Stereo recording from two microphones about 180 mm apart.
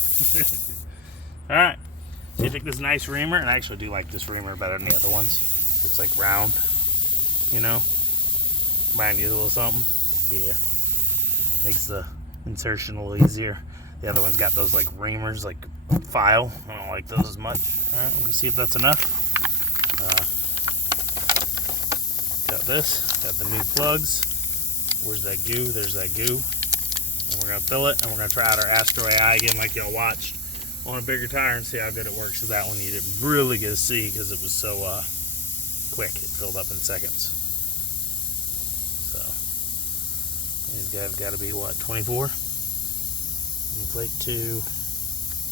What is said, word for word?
All right. So you take this nice reamer, and I actually do like this reamer better than the other ones. It's like round, you know. Remind you a little something. Yeah. Makes the insertion a little easier. The other one's got those like reamers, like file. I don't like those as much. All right, we'll see if that's enough. Uh, got this. Got the new plugs. Where's that goo? There's that goo. And we're gonna fill it, and we're gonna try out our Astro A I again, like y'all watched on a bigger tire, and see how good it works. Because that one you didn't really get to see because it was so uh, quick. It filled up in seconds. So these guys have got to be what, twenty-four? Plate two.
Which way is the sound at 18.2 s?
25° right (ahead or behind).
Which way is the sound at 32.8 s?
30° right (ahead or behind).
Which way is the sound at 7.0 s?
25° left (ahead or behind).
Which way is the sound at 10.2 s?
15° left (ahead or behind).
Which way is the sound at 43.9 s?
20° right (ahead or behind).